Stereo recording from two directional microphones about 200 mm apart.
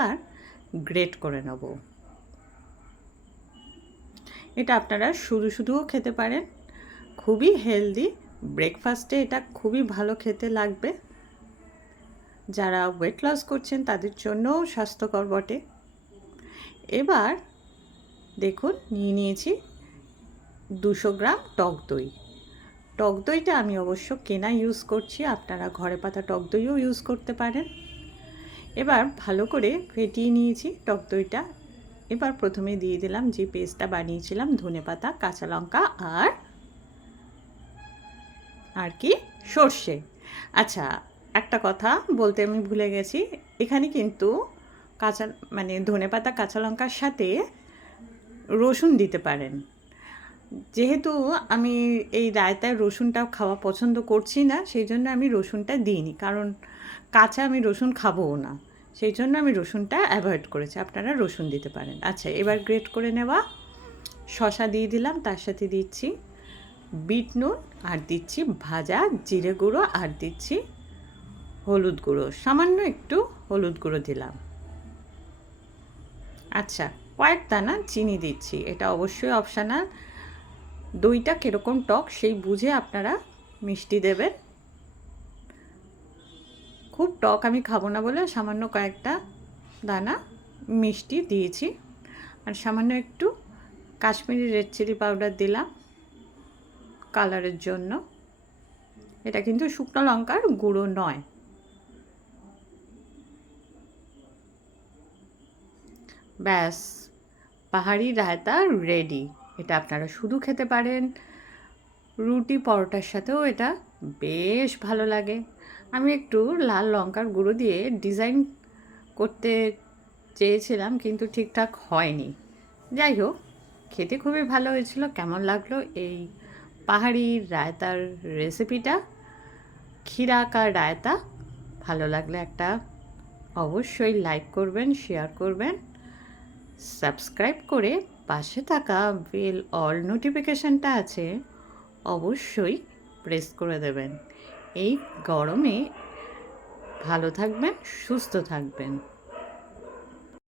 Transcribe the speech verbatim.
Are great করে নেব। এটা আপনারা শুধু শুধুও খেতে পারেন, খুবই হেলদি, ব্রেকফাস্টে এটা খুবই ভালো খেতে লাগবে। যারা ওয়েট লস করছেন তাদের জন্যও স্বাস্থ্যকর বটে। এবার দেখুন নিয়ে নিয়েছি দুশো গ্রাম টক দই। টক দইটা আমি অবশ্য কেনা ইউজ করছি, আপনারা ঘরে পাতা টক দইও ইউজ করতে পারেন। এবার ভালো করে ফেটিয়ে নিয়েছি টক দইটা। এবার প্রথমে দিয়ে দিলাম যে পেস্টটা বানিয়েছিলাম, ধনেপাতা, কাঁচা লঙ্কা আর আর কি সর্ষে। আচ্ছা, একটা কথা বলতে আমি ভুলে গেছি, এখানে কিন্তু কাঁচা মানে ধনেপাতা কাঁচা লঙ্কার সাথে রসুন দিতে পারেন। যেহেতু আমি এই রায়তায় রসুনটা খাওয়া পছন্দ করছি না, সেই জন্য আমি রসুনটা দিইনি, কারণ কাঁচা আমি রসুন খাবও না, সেই জন্য আমি রসুনটা অ্যাভয়েড করেছি। আপনারা রসুন দিতে পারেন। আচ্ছা, এবার গ্রেট করে নেওয়া শসা দিয়ে দিলাম, তার সাথে দিচ্ছি বিট নুন আর দিচ্ছি ভাজা জিরে গুঁড়ো আর দিচ্ছি হলুদ গুঁড়ো, সামান্য একটু হলুদ গুঁড়ো দিলাম। আচ্ছা, কয়েক দানা চিনি দিচ্ছি, এটা অবশ্যই অপশনাল। দইটা কীরকম টক সেই বুঝে আপনারা মিষ্টি দেবেন। খুব টক আমি খাবো না বলে সামান্য কয়েকটা দানা মিষ্টি দিয়েছি, আর সামান্য একটু কাশ্মীরি রেড চিলি পাউডার দিলাম কালারের জন্য। এটা কিন্তু শুকনো লঙ্কার গুঁড়ো নয়। ব্যাস, পাহাড়ি রায়তা রেডি। এটা আপনারা শুধু খেতে পারেন, রুটি পরোটার সাথেও এটা বেশ ভালো লাগে। আমি একটু লাল লঙ্কার গুঁড়ো দিয়ে ডিজাইন করতে চেয়েছিলাম, কিন্তু ঠিকঠাক হয়নি। যাই হোক, খেতে খুবই ভালো হয়েছিল। কেমন লাগলো এই পাহাড়ি রায়তার রেসিপিটা? ক্ষীরা কা রায়তা ভালো লাগলে একটা অবশ্যই লাইক করবেন, শেয়ার করবেন, সাবস্ক্রাইব করে পাশে থাকা বেল অল নোটিফিকেশানটা আছে অবশ্যই প্রেস করে দেবেন। এই গরমে ভালো থাকবেন, সুস্থ থাকবেন।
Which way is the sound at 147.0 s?
15° right (ahead or behind).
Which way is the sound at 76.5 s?
15° right (ahead or behind).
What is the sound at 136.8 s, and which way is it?
A woman's voice, 15° right (ahead or behind).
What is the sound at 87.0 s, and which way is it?
Speech, 15° right (ahead or behind).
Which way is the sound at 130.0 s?
15° right (ahead or behind).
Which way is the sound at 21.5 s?
15° right (ahead or behind).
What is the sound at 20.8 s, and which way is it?
Speech, 15° right (ahead or behind).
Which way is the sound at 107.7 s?
15° right (ahead or behind).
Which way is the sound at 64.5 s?
15° right (ahead or behind).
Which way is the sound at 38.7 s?
15° right (ahead or behind).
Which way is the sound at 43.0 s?
15° right (ahead or behind).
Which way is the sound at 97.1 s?
15° right (ahead or behind).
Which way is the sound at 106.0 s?
15° right (ahead or behind).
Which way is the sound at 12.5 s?
20° right (ahead or behind).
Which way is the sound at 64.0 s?
15° right (ahead or behind).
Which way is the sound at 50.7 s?
15° right (ahead or behind).